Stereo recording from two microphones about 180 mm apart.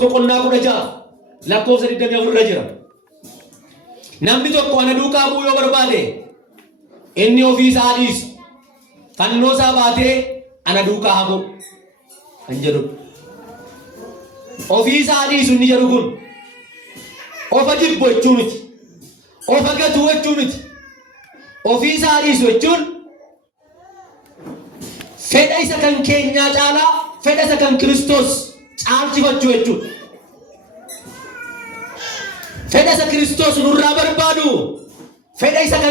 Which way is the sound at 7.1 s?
50° right (ahead or behind).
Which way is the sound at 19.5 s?
45° right (ahead or behind).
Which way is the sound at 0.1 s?
50° right (ahead or behind).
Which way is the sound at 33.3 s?
50° right (ahead or behind).